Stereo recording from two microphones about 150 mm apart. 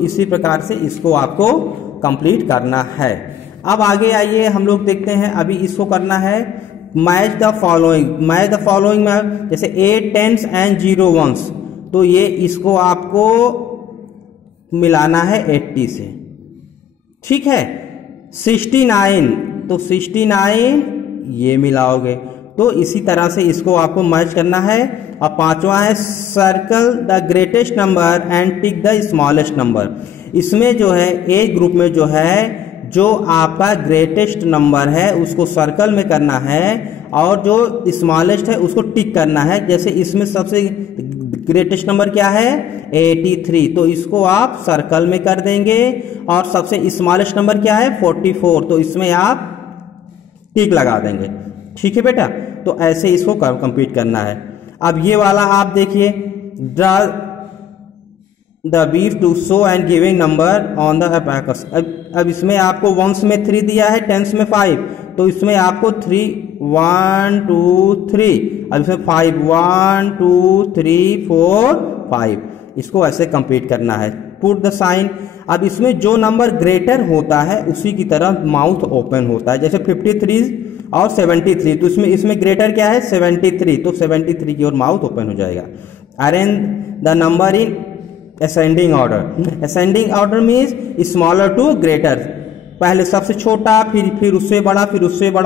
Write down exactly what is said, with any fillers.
इसी प्रकार से इसको आपको कंप्लीट करना है। अब आगे आइए हम लोग देखते हैं, अभी इसको करना है match the following. Match the following में जैसे eight tense and zero once, तो ये इसको आपको मिलाना है एट्टी से, ठीक है। सिक्सटी नाइन, तो सिक्सटी नाइन ये मिलाओगे, तो इसी तरह से इसको आपको मैच करना है। और पांचवा है circle the greatest number and tick the smallest number. इसमें जो है ए ग्रुप में जो है जो आपका ग्रेटेस्ट नंबर है उसको सर्कल में करना है और जो स्मॉलेस्ट है उसको टिक करना है। जैसे इसमें सबसे ग्रेटेस्ट नंबर क्या है तिरासी, तो इसको आप सर्कल में कर देंगे। और सबसे स्मॉलेस्ट नंबर क्या है चौवालीस, तो इसमें आप टिक लगा देंगे, ठीक है बेटा। तो ऐसे इसको कंप्लीट करना है। अब ये वाला आप देखिए, draw the beef to show and giving number on the abacus. अब अब इसमें आपको वंस में थ्री दिया है, टेंस में फाइव, तो इसमें आपको थ्री वन टू थ्री, अब इसमें five one two three four five, इसको ऐसे कंप्लीट करना है। Put the sign. अब इसमें जो नंबर ग्रेटर होता है उसी की तरफ माउथ ओपन होता है। जैसे फिफ्टी थ्री और सेवेंटी थ्री, तो इसमें इसमें ग्रेटर क्या है सेवेंटी थ्री, तो सेवेंटी थ्री की ओर माउथ ओपन हो जाएगा। Arrange the number in ascending order. Ascending order means smaller to greater, पहले सबसे छोटा, फिर फिर उससे बड़ा, फिर उससे बड़ा।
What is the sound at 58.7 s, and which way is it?
A man's voice, 20° left (ahead or behind).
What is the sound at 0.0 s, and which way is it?
A man's voice, 20° left (ahead or behind).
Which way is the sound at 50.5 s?
15° left (ahead or behind).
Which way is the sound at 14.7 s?
15° left (ahead or behind).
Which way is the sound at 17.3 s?
20° left (ahead or behind).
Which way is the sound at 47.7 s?
15° left (ahead or behind).